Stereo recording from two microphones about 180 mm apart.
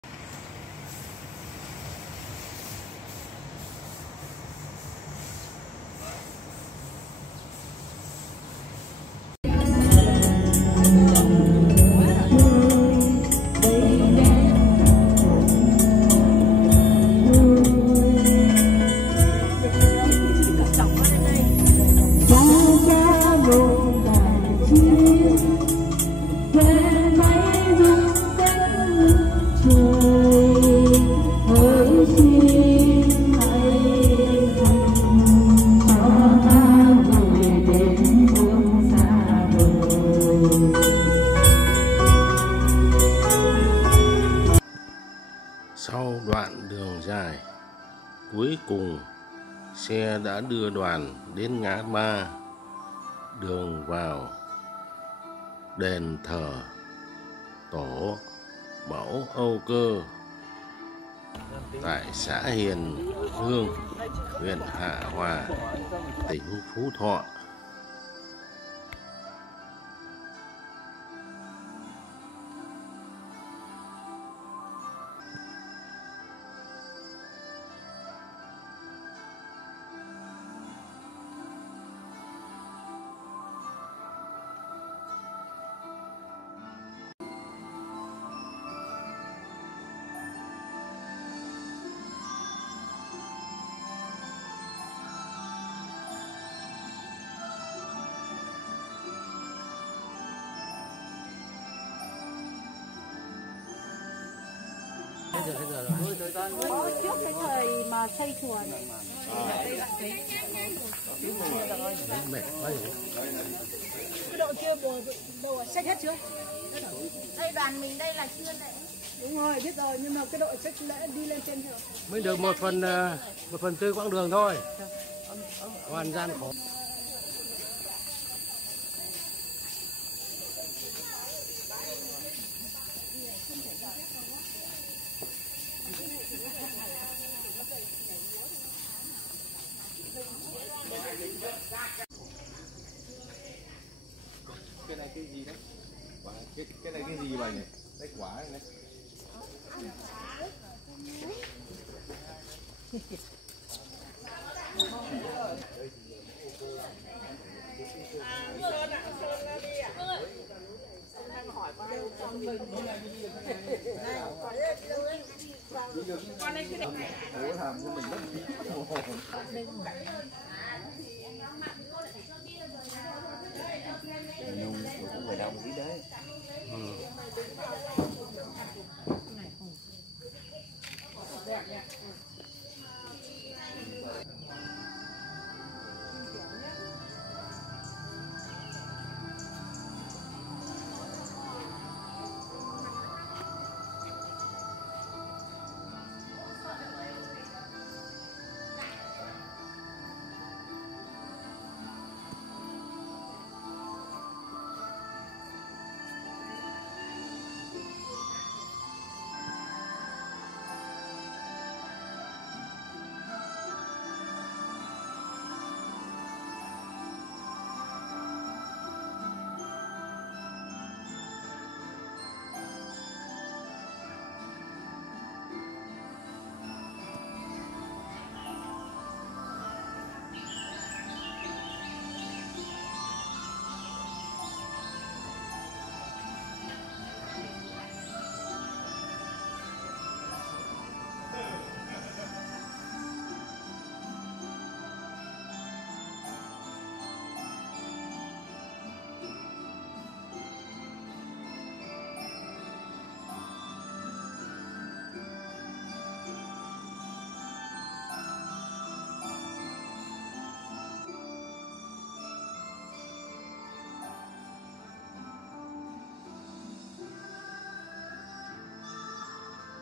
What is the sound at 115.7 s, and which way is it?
Speech, 50° right (ahead or behind).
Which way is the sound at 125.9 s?
Centre (ahead or behind).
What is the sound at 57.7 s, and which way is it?
Speech, 5° left (ahead or behind).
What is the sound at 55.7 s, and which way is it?
Speech, 5° left (ahead or behind).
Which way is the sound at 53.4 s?
5° left (ahead or behind).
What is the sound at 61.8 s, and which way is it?
Speech, 5° left (ahead or behind).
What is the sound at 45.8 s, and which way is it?
Speech, 5° left (ahead or behind).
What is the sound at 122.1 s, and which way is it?
Speech, centre (ahead or behind).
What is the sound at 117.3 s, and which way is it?
Speech, 15° right (ahead or behind).